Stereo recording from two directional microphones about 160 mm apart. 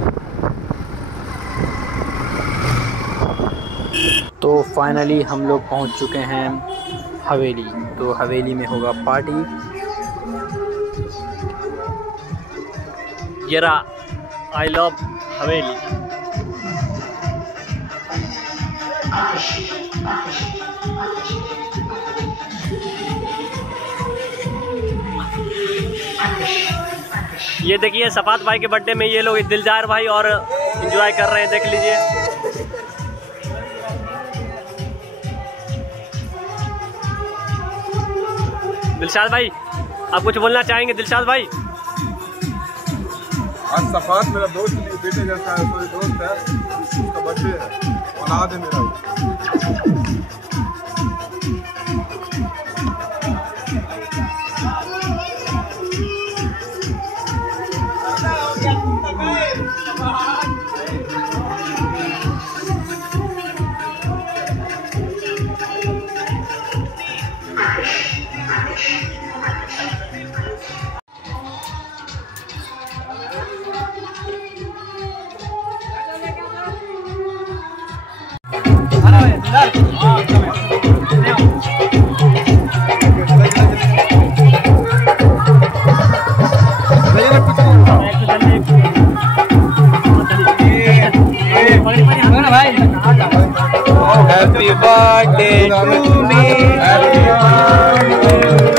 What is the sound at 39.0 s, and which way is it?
Speech, 5° right (ahead or behind).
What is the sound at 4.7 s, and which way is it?
Speech, 15° right (ahead or behind).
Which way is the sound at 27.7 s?
10° right (ahead or behind).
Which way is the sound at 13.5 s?
5° right (ahead or behind).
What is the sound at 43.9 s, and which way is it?
Speech, 20° right (ahead or behind).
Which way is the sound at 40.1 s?
5° right (ahead or behind).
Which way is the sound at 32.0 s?
30° right (ahead or behind).